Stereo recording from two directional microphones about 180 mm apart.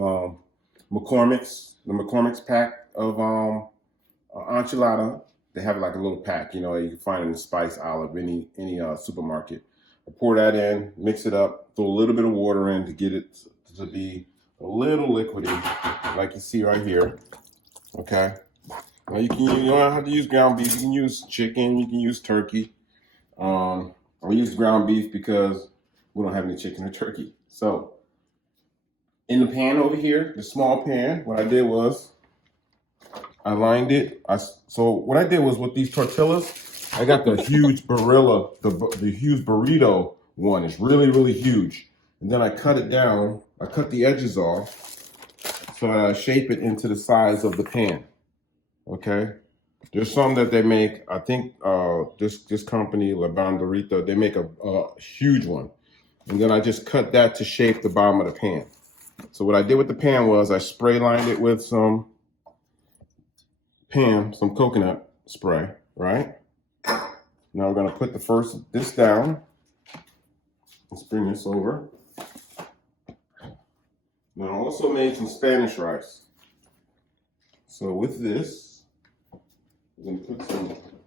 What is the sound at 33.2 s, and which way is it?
Speech, 5° left (ahead or behind).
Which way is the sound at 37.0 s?
Centre (ahead or behind).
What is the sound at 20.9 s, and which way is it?
Speech, 50° right (ahead or behind).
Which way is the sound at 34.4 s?
15° right (ahead or behind).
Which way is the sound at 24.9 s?
15° right (ahead or behind).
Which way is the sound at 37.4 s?
20° left (ahead or behind).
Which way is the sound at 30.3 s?
15° right (ahead or behind).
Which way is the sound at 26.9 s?
15° right (ahead or behind).